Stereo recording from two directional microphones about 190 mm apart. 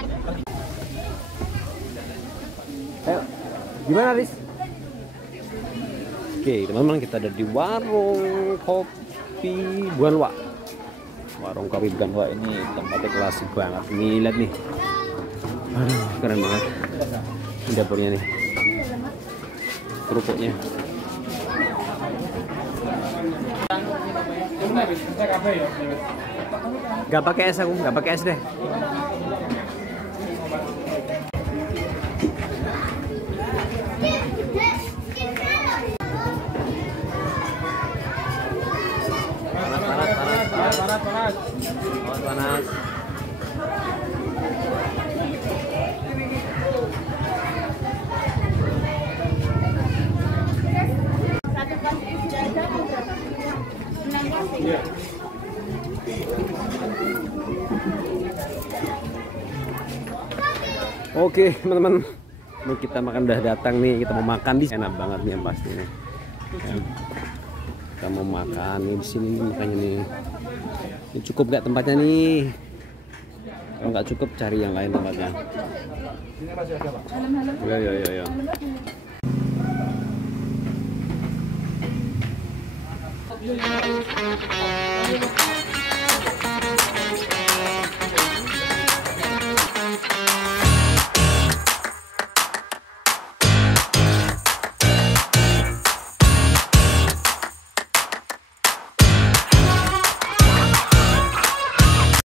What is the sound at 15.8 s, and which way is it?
Speech, 5° left (ahead or behind).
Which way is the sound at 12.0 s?
20° right (ahead or behind).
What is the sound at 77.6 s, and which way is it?
Speech, 15° left (ahead or behind).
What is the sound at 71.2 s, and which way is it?
Speech, 25° left (ahead or behind).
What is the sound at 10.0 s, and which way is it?
A child's voice, 5° right (ahead or behind).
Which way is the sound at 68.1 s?
30° left (ahead or behind).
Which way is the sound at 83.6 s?
Centre (ahead or behind).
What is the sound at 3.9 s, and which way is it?
A child's voice, 10° right (ahead or behind).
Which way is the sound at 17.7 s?
20° right (ahead or behind).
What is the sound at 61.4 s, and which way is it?
Speech, 10° left (ahead or behind).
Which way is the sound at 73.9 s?
25° left (ahead or behind).